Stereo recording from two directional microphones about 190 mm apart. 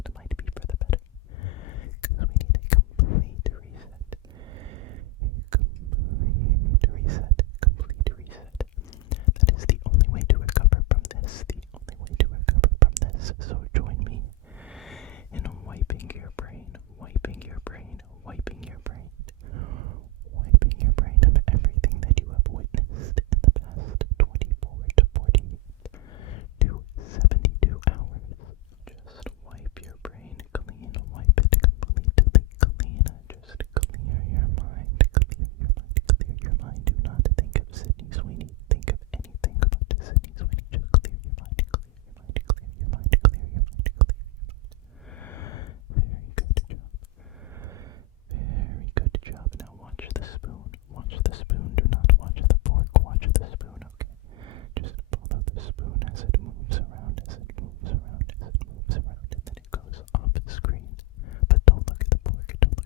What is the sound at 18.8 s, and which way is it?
Whispering, 15° right (ahead or behind).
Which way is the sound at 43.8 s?
45° right (ahead or behind).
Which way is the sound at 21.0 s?
45° right (ahead or behind).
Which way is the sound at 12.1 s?
35° right (ahead or behind).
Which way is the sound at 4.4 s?
30° right (ahead or behind).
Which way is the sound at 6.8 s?
35° right (ahead or behind).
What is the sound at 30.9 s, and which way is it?
Whispering, 25° left (ahead or behind).